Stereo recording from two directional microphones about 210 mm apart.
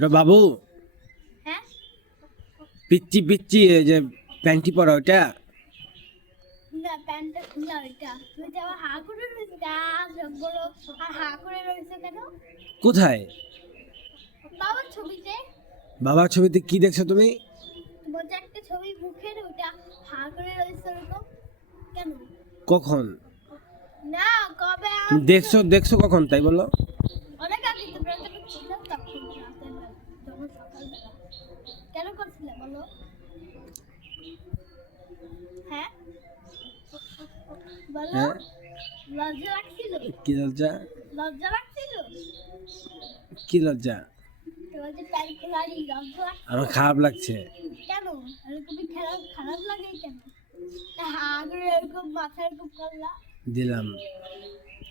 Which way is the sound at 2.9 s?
50° right (ahead or behind).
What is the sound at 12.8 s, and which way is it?
A man's voice, 50° right (ahead or behind).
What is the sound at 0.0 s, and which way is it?
A man's voice, 50° right (ahead or behind).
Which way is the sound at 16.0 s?
50° right (ahead or behind).